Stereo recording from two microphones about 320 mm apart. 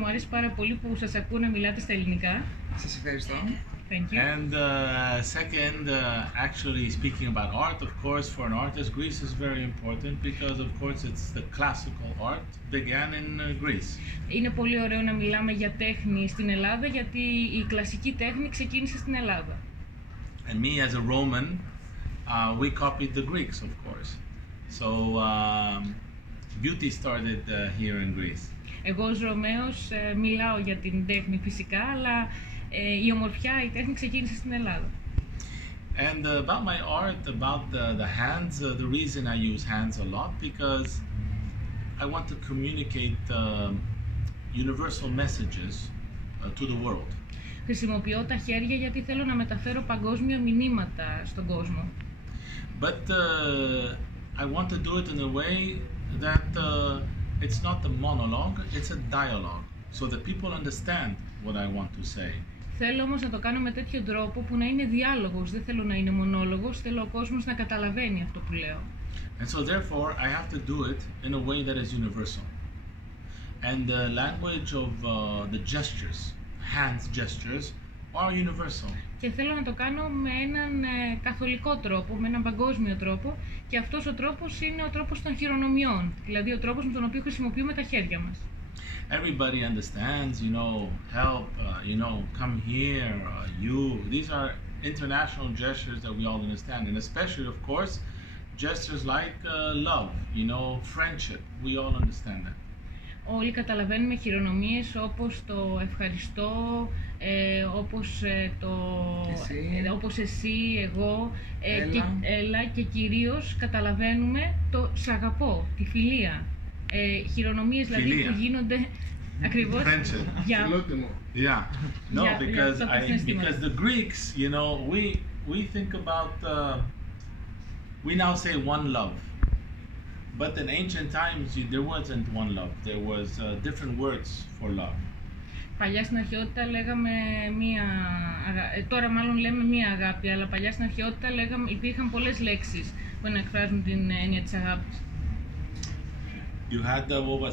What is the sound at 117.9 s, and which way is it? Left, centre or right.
Speech, centre.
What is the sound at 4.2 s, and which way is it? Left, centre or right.
Speech, centre.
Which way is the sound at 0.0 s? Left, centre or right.
Right.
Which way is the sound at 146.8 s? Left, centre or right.
Centre.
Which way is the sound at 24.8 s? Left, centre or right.
Centre.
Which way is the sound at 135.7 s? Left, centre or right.
Right.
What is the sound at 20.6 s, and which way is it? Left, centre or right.
Speech, centre.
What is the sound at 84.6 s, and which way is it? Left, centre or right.
Speech, right.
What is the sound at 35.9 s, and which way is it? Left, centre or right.
Mantra, centre.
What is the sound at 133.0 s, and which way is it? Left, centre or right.
A man's voice, centre.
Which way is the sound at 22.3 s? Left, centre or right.
Centre.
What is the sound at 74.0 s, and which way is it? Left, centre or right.
Speech, centre.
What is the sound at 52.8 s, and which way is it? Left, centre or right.
Speech, centre.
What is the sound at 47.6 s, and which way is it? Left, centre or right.
Speech, right.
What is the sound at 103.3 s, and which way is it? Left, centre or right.
Speech, right.